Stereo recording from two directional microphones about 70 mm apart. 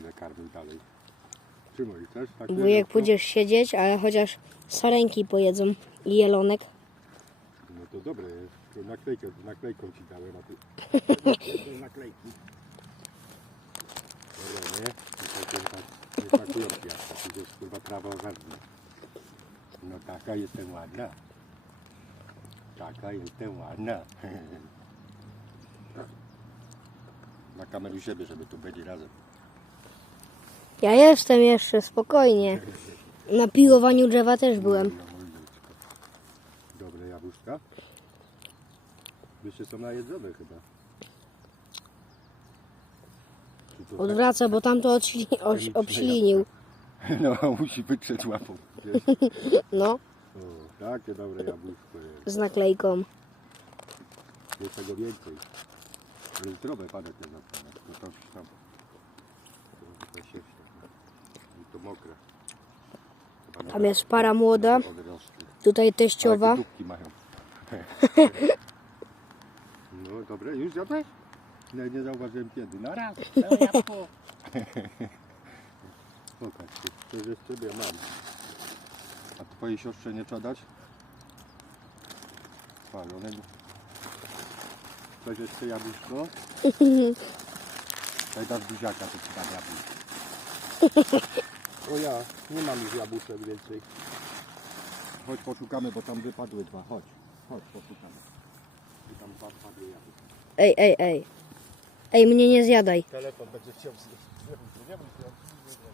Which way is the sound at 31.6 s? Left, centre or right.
Left.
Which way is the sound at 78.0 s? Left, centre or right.
Right.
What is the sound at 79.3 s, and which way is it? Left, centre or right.
Speech, centre.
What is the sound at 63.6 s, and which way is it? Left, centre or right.
Speech, left.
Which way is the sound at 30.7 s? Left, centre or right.
Centre.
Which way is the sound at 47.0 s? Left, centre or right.
Left.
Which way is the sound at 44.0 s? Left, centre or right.
Left.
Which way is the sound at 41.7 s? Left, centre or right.
Left.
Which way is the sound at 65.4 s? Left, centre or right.
Left.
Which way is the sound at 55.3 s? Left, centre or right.
Left.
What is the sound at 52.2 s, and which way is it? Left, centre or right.
Speech, left.